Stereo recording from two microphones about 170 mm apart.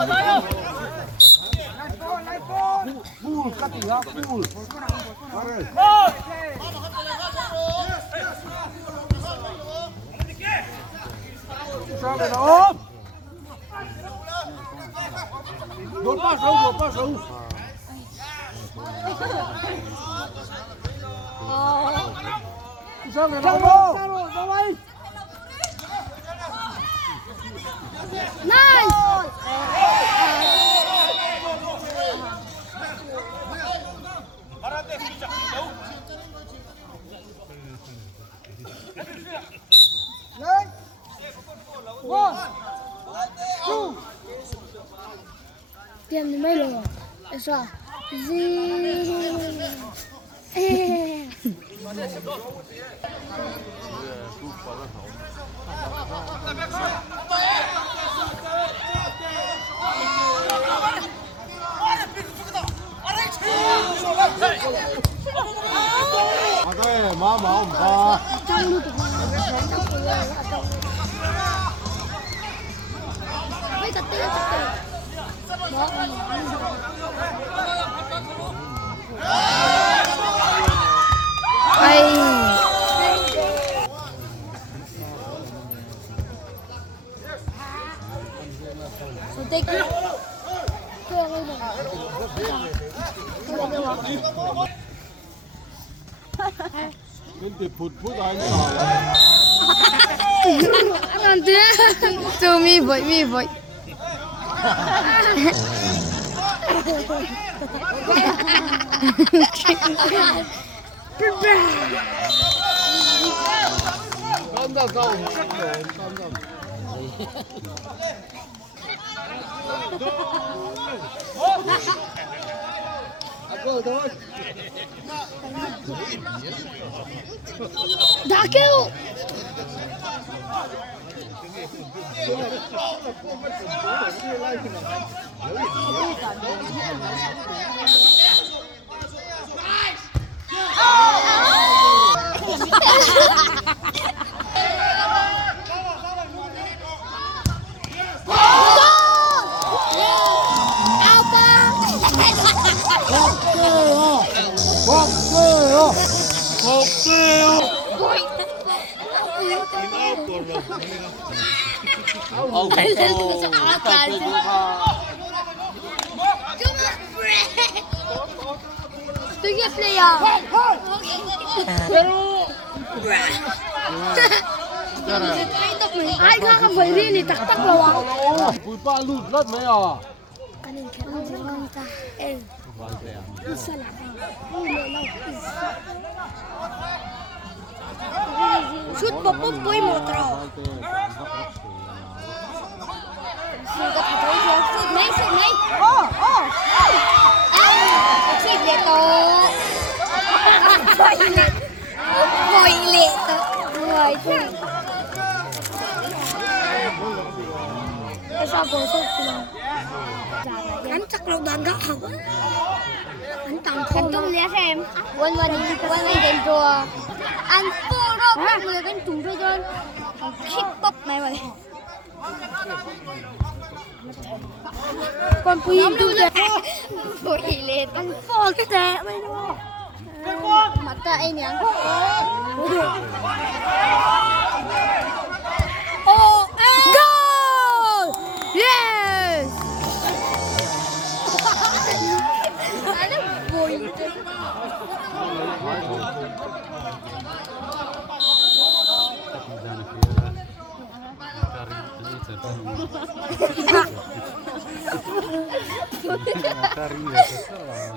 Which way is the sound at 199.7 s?
5° right (ahead or behind).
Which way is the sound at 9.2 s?
15° right (ahead or behind).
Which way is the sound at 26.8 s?
45° left (ahead or behind).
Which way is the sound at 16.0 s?
45° right (ahead or behind).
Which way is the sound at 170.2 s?
40° right (ahead or behind).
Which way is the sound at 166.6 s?
65° right (ahead or behind).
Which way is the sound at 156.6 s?
50° right (ahead or behind).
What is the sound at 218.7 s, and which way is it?
Speech, 25° right (ahead or behind).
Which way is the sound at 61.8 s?
15° right (ahead or behind).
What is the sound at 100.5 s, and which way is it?
Speech, 45° left (ahead or behind).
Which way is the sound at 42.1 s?
Centre (ahead or behind).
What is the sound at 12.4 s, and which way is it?
Speech, 15° right (ahead or behind).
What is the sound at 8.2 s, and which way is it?
Music, 35° right (ahead or behind).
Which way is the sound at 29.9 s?
45° right (ahead or behind).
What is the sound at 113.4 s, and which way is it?
Run, 10° right (ahead or behind).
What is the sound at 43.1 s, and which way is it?
Music, 35° right (ahead or behind).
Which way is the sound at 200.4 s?
45° left (ahead or behind).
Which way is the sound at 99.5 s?
35° left (ahead or behind).